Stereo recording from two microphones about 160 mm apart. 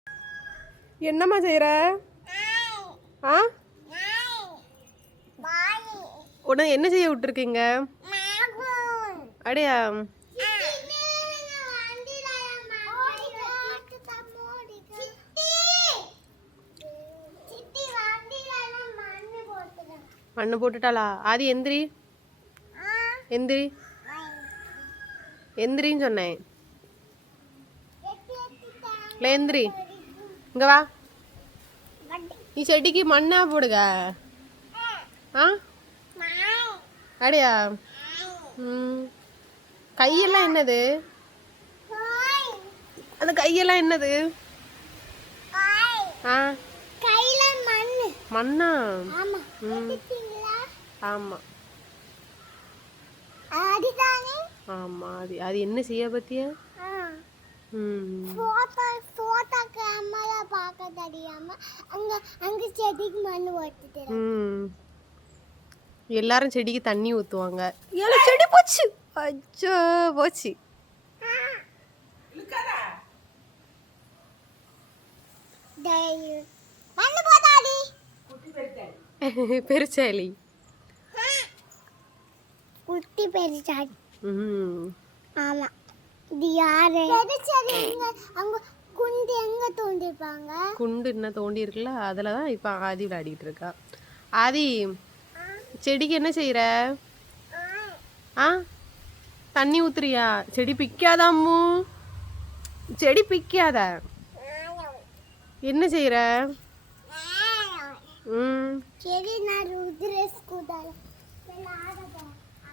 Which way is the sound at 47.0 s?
40° right (ahead or behind).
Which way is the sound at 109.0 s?
60° right (ahead or behind).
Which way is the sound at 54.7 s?
5° left (ahead or behind).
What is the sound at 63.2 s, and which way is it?
A child's voice, 30° right (ahead or behind).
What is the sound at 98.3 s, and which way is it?
A woman's voice, centre (ahead or behind).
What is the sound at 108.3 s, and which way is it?
Speech, 5° right (ahead or behind).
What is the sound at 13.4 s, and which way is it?
Child singing, 35° right (ahead or behind).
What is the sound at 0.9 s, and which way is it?
A woman's voice, 10° right (ahead or behind).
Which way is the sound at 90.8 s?
5° right (ahead or behind).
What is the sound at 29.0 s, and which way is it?
A child's voice, 10° right (ahead or behind).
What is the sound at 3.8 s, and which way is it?
Cat, 15° left (ahead or behind).